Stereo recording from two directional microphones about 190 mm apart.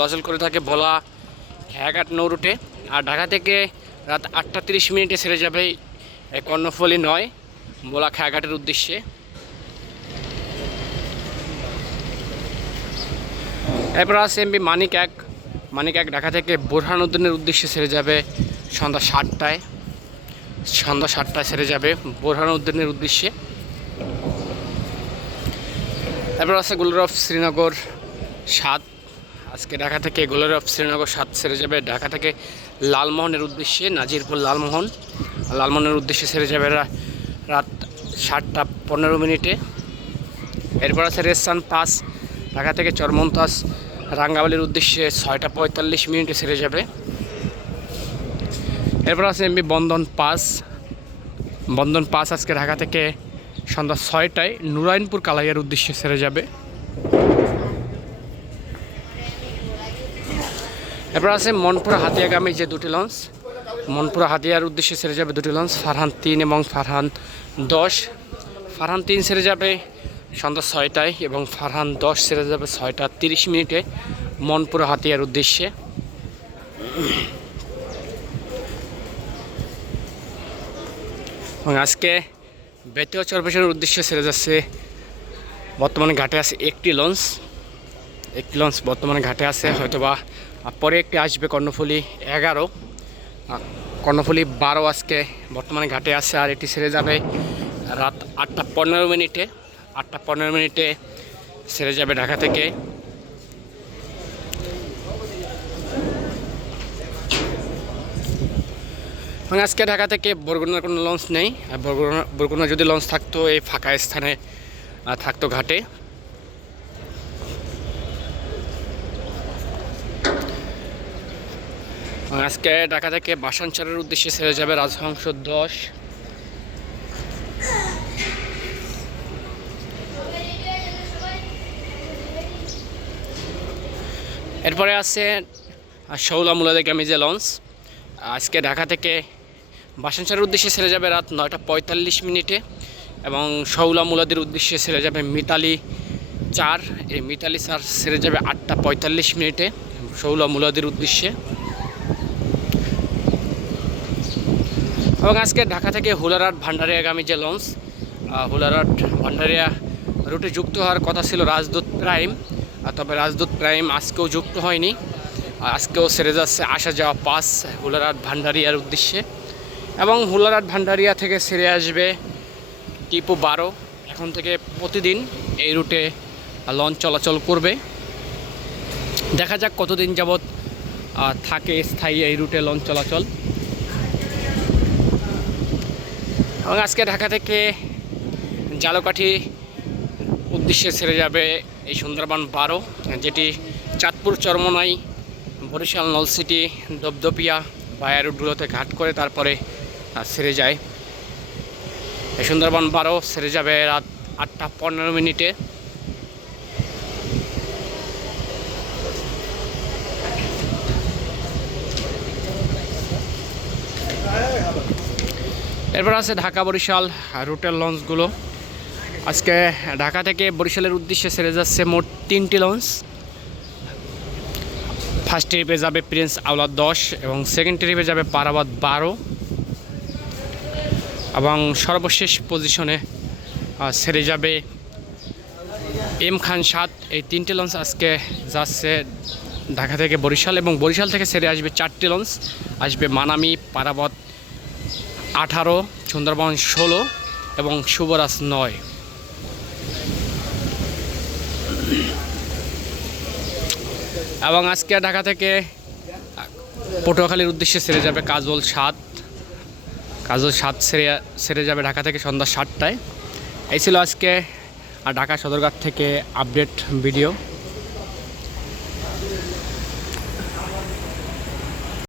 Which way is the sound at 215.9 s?
5° right (ahead or behind).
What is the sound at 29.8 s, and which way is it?
Speech, 5° right (ahead or behind).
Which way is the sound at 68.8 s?
5° right (ahead or behind).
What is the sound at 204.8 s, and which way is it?
Speech, 5° right (ahead or behind).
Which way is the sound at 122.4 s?
15° left (ahead or behind).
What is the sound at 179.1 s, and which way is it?
Speech, centre (ahead or behind).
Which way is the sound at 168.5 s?
5° right (ahead or behind).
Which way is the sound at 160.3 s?
Centre (ahead or behind).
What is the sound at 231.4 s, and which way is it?
A man's voice, 5° right (ahead or behind).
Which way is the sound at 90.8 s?
15° right (ahead or behind).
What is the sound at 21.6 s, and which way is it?
Speech, centre (ahead or behind).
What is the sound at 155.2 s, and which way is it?
A man's voice, 10° right (ahead or behind).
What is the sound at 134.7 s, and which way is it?
Speech, 10° right (ahead or behind).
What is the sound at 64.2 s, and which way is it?
Speech, 10° right (ahead or behind).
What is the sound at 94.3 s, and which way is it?
Speech, 10° right (ahead or behind).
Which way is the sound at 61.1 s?
5° right (ahead or behind).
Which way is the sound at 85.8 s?
15° right (ahead or behind).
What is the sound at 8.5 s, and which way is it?
Speech, 5° right (ahead or behind).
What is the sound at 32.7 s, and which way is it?
Speech, 20° left (ahead or behind).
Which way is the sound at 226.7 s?
5° right (ahead or behind).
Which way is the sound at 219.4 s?
15° right (ahead or behind).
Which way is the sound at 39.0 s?
10° left (ahead or behind).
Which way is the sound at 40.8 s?
5° right (ahead or behind).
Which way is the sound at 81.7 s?
10° right (ahead or behind).